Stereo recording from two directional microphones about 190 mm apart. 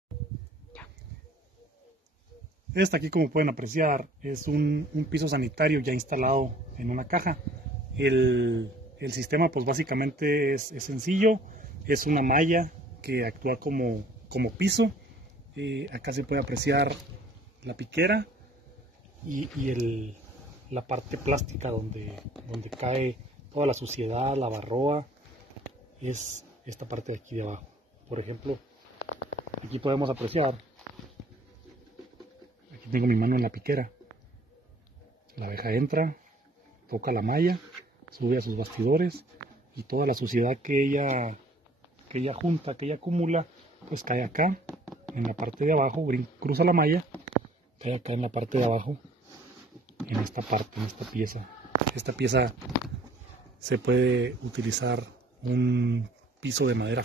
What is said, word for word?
Este aquí, como pueden apreciar, es un, un piso sanitario ya instalado en una caja. El, el sistema pues básicamente es, es sencillo, es una malla que actúa como, como piso. Eh, acá se puede apreciar la piquera y, y el, la parte plástica donde, donde cae toda la suciedad, la barroa, es esta parte de aquí de abajo. Por ejemplo, aquí podemos apreciar, aquí tengo mi mano en la piquera, la abeja entra, toca la malla, sube a sus bastidores y toda la suciedad que ella, que ella junta, que ella acumula, pues cae acá en la parte de abajo, cruza la malla, cae acá en la parte de abajo, en esta parte, en esta pieza. Esta pieza se puede utilizar un piso de madera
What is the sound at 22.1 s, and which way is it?
Speech, centre (ahead or behind).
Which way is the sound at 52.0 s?
65° right (ahead or behind).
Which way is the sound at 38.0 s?
55° right (ahead or behind).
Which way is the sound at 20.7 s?
35° right (ahead or behind).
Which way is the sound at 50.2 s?
45° right (ahead or behind).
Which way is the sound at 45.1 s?
45° right (ahead or behind).